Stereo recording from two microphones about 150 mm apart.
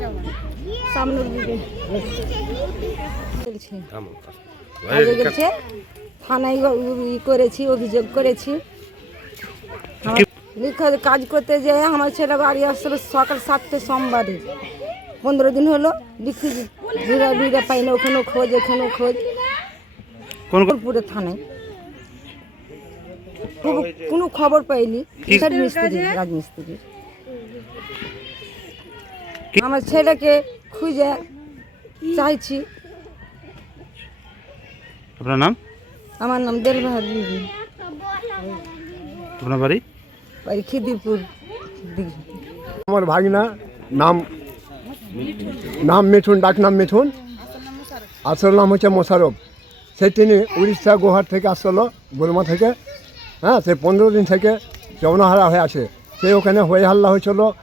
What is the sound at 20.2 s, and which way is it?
Speech, 15° right (ahead or behind).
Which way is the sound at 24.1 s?
20° right (ahead or behind).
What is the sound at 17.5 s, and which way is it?
Speech, 20° right (ahead or behind).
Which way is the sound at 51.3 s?
50° right (ahead or behind).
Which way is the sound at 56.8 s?
45° right (ahead or behind).